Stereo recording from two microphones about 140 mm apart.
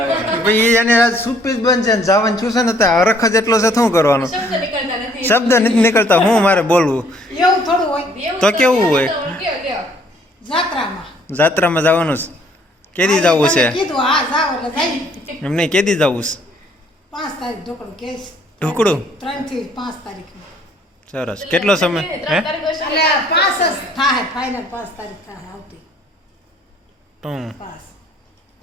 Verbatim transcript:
સુપીસ બનશે ને જવાનું છું છે ને હરખ જ એટલો છે શું કરવાનું શબ્દ નથી નીકળતા હું મારે બોલવું તો કેવું હોય જાત્રામાં જવાનું છે કેદી જવું છે એમ નહીં કેદી જવું છે પાંચ તારીખ ઢોકળું કે ઢોકળું ત્રણ થી પાંચ તારીખ સરસ કેટલો સમય હે એટલે પાંચ જ થાય ફાઇનલ પાંચ તારીખ થાય આવતી તો પાંચ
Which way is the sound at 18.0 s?
35° left (ahead or behind).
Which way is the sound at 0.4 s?
10° left (ahead or behind).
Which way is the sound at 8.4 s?
5° left (ahead or behind).